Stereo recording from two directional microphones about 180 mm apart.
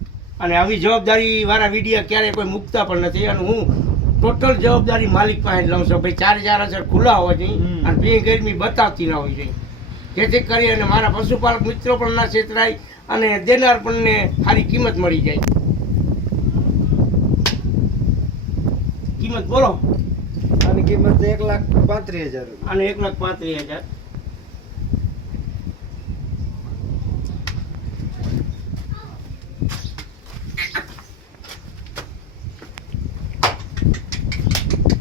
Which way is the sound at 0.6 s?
30° left (ahead or behind).